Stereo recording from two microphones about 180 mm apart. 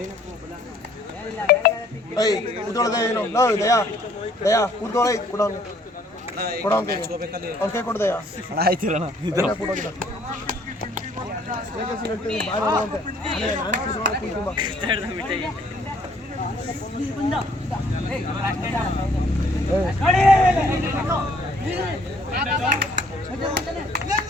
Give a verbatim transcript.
ಏಯ್ ಕೂತ್ಕೊಳ್ಳೋದೇ ಏನು ಲೋ ದಯಾ ದಯಾ ಕೂತ್ಕೊಳ್ಳಿ ಕೊಡೋಣ ಕೊಡೋಣ ಅವ್ಕೆ ಕೊಡ್ದಯಾ ಆಯ್ತಿರಣ ಇದು ಕೊಡೋದಿಲ್ಲ ಏಕೆ ಸಿಗುತ್ತೆ ಬಾಯ್ ಮಾಡೋಂತೆ ನಾನು ಕೂತ್ಕೊಳ್ಳೋ ಕೂತ್ಕೊಂಬ ಸ್ಟಾರ್ಟ್ ಬಿಟ್ಟೆ ಈ ಬಂದ ಏ ಗಾಡಿ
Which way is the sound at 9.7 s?
45° right (ahead or behind).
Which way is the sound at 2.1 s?
20° left (ahead or behind).